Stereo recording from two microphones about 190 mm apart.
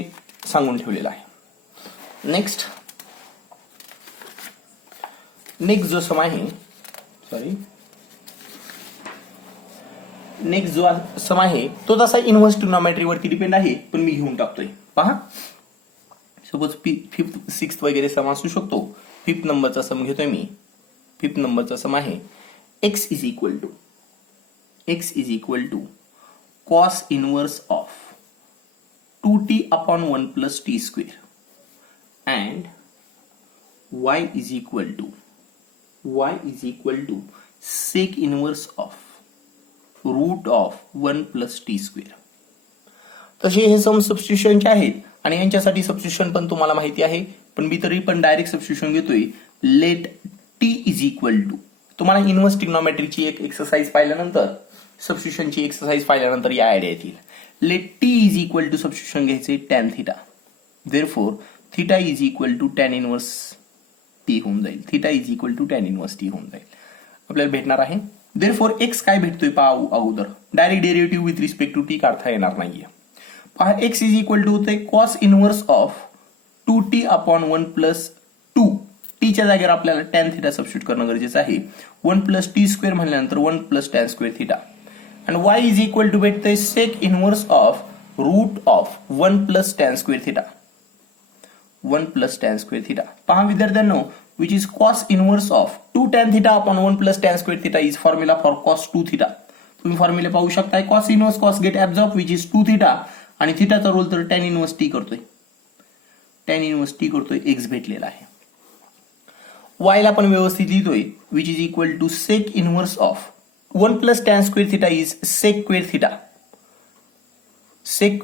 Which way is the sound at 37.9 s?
35° left (ahead or behind).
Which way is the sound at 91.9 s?
45° left (ahead or behind).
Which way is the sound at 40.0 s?
40° left (ahead or behind).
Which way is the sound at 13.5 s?
45° left (ahead or behind).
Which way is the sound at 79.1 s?
45° left (ahead or behind).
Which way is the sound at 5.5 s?
25° left (ahead or behind).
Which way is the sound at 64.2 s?
45° left (ahead or behind).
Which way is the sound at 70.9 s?
45° left (ahead or behind).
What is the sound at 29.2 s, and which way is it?
Speech, 40° left (ahead or behind).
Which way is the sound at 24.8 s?
40° left (ahead or behind).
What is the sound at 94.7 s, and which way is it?
Speech, 45° left (ahead or behind).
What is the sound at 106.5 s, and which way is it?
Speech, 50° left (ahead or behind).